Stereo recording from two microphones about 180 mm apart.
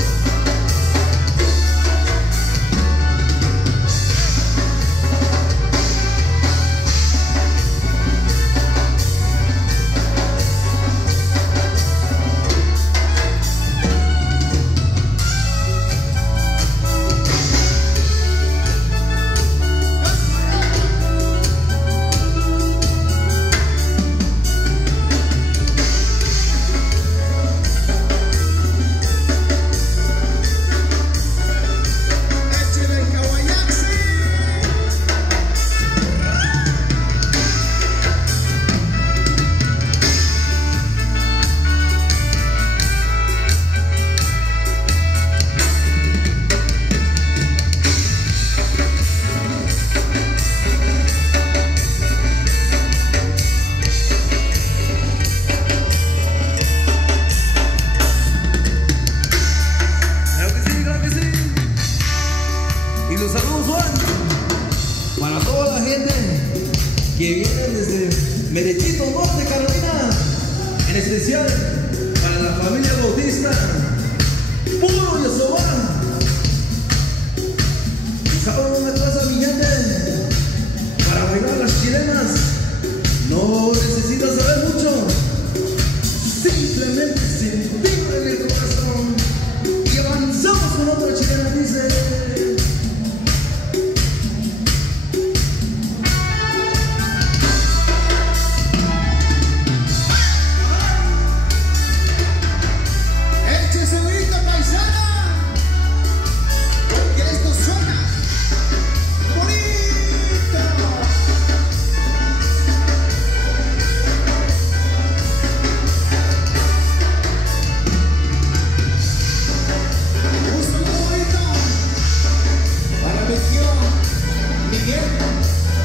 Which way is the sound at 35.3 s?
90° right.